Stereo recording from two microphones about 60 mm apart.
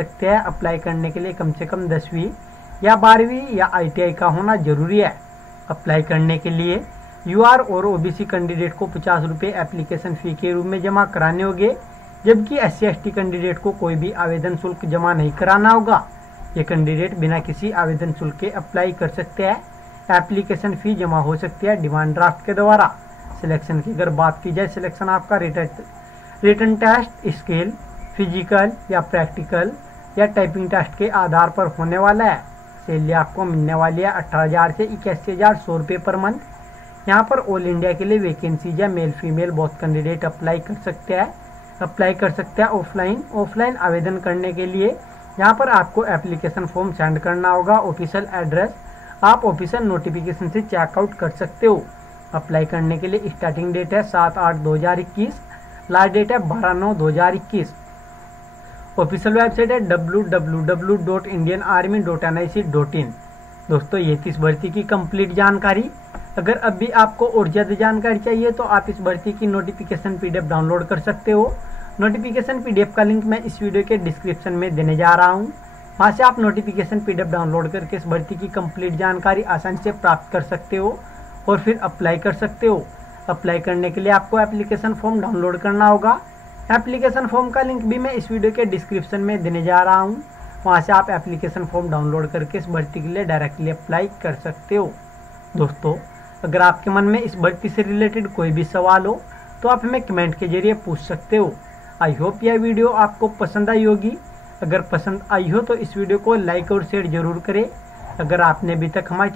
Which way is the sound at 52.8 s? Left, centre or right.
Left.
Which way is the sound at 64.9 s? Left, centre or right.
Left.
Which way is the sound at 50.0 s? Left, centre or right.
Left.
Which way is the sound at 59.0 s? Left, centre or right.
Left.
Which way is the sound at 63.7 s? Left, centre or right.
Left.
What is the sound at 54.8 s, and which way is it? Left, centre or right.
Speech, left.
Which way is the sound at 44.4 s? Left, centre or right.
Left.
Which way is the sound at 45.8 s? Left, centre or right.
Left.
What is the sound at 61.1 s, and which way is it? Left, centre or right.
Speech, left.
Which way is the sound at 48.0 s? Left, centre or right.
Left.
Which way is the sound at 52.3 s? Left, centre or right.
Left.